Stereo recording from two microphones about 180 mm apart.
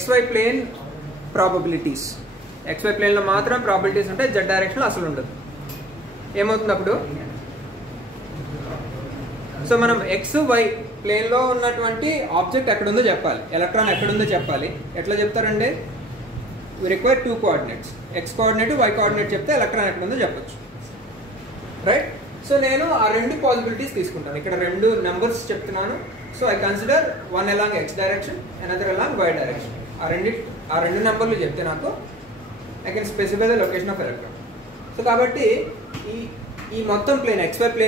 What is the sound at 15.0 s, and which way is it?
Speech, 40° right (ahead or behind).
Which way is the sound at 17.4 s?
45° right (ahead or behind).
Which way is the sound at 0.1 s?
15° right (ahead or behind).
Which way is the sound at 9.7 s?
5° right (ahead or behind).